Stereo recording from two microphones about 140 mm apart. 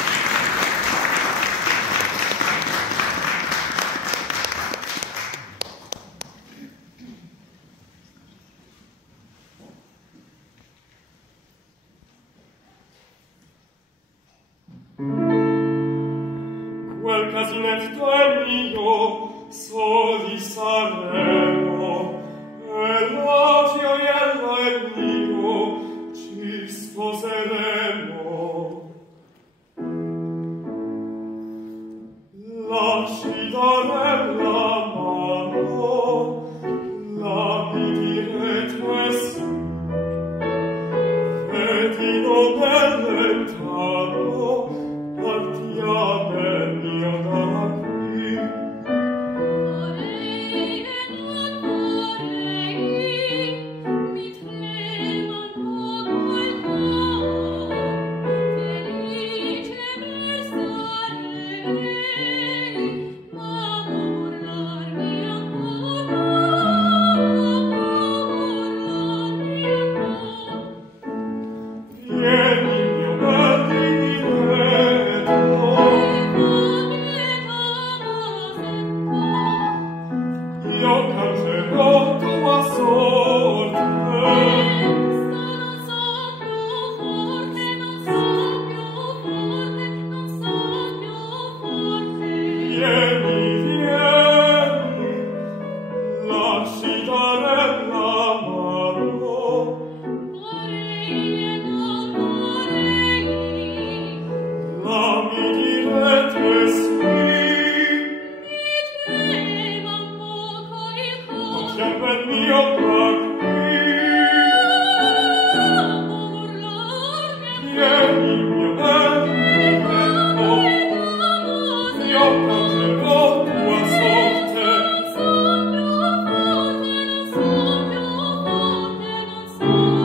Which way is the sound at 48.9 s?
5° left (ahead or behind).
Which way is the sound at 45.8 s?
20° right (ahead or behind).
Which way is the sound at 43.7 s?
20° right (ahead or behind).